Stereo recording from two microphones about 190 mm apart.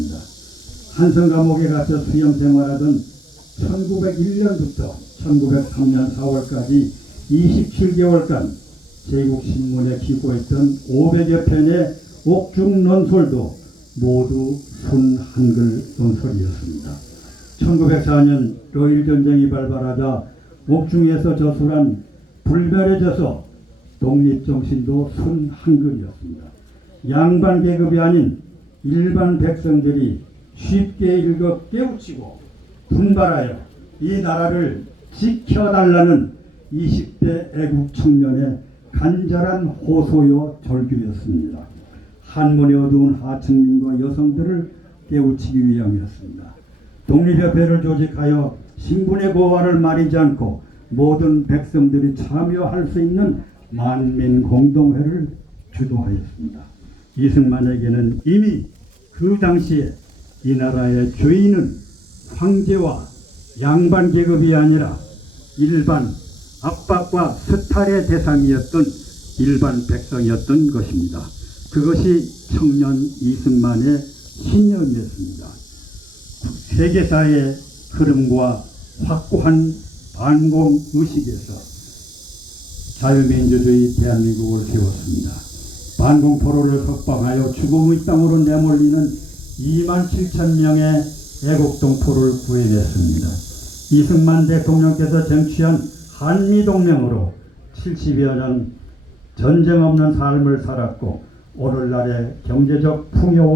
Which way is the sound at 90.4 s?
30° left (ahead or behind).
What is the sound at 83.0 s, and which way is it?
Speech, 40° left (ahead or behind).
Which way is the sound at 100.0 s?
20° left (ahead or behind).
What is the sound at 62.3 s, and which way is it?
Speech, 35° left (ahead or behind).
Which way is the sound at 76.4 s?
45° left (ahead or behind).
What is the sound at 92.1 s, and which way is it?
Speech, 30° left (ahead or behind).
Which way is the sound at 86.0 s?
40° left (ahead or behind).